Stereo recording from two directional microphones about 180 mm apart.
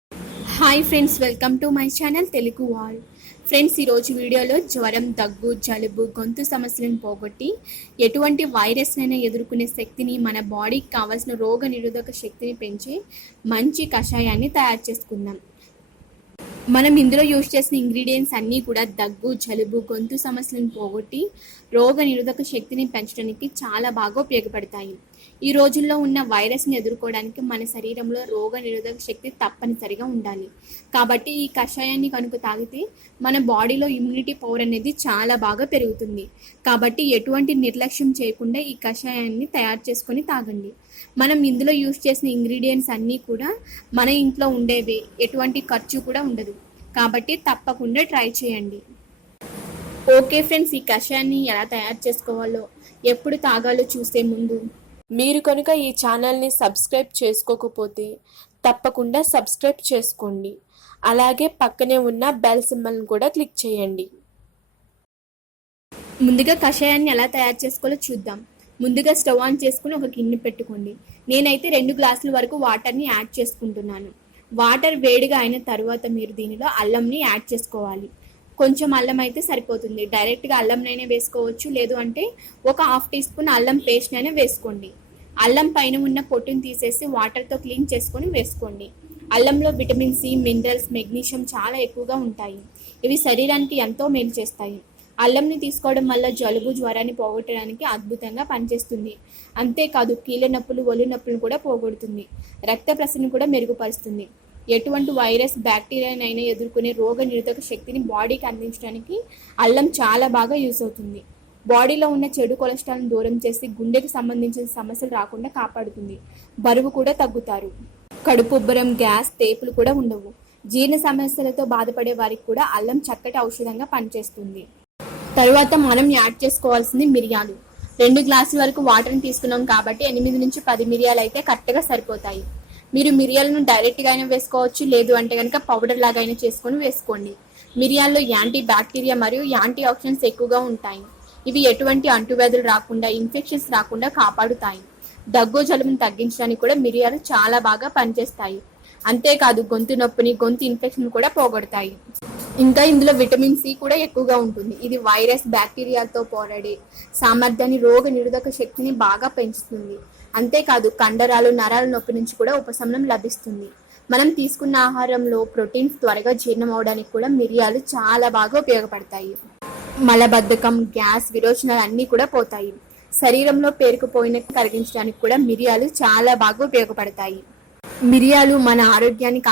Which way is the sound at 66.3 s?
40° right (ahead or behind).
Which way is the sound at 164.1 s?
15° right (ahead or behind).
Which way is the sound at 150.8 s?
25° right (ahead or behind).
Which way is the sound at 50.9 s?
35° right (ahead or behind).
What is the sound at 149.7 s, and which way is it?
A woman's voice, 10° right (ahead or behind).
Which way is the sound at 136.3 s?
10° right (ahead or behind).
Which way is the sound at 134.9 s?
30° right (ahead or behind).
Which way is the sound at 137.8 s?
30° right (ahead or behind).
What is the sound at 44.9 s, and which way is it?
A woman's voice, 40° right (ahead or behind).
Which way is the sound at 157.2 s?
30° right (ahead or behind).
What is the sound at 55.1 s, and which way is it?
A woman's voice, 30° right (ahead or behind).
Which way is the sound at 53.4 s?
35° right (ahead or behind).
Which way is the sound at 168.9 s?
35° right (ahead or behind).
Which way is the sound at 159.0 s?
30° right (ahead or behind).